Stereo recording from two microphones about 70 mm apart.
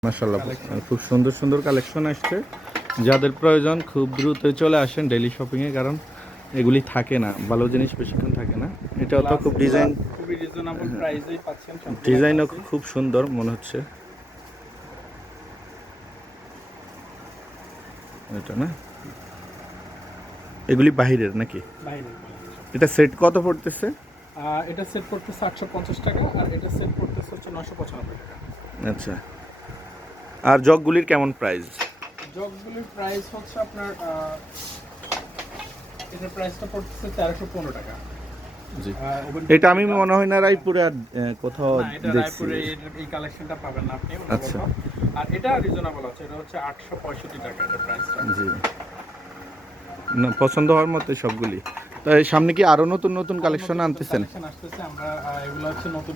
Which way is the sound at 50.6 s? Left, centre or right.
Right.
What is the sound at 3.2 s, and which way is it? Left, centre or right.
Speech, centre.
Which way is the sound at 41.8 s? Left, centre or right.
Centre.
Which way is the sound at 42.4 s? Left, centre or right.
Right.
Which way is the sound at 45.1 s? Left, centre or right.
Centre.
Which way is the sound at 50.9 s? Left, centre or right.
Right.